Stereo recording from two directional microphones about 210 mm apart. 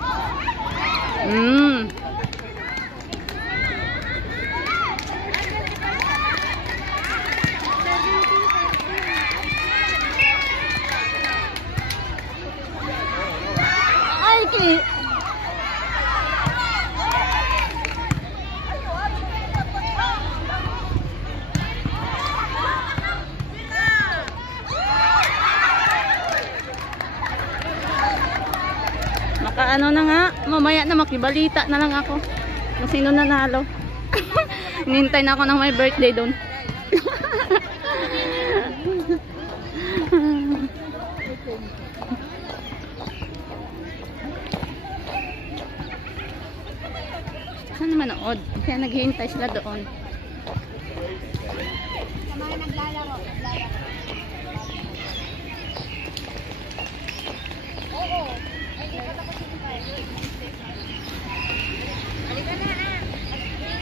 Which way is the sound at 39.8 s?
15° right (ahead or behind).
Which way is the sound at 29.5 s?
5° left (ahead or behind).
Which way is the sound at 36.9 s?
20° right (ahead or behind).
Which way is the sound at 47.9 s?
10° left (ahead or behind).